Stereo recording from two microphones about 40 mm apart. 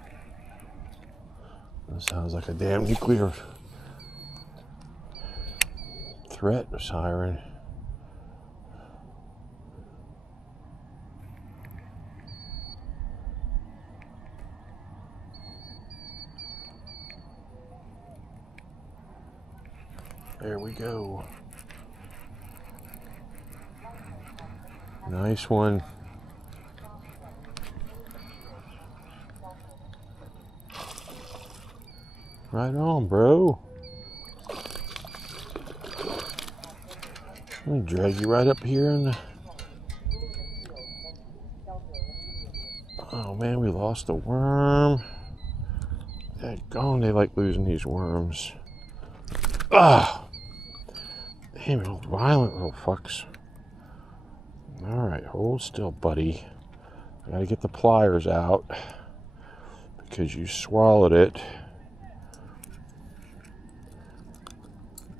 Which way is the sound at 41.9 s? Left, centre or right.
Centre.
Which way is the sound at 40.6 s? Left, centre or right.
Centre.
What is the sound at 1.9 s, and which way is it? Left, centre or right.
Speech, centre.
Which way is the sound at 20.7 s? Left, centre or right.
Centre.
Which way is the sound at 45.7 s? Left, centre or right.
Centre.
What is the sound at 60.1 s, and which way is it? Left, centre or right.
Speech, centre.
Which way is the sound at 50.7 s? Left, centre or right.
Centre.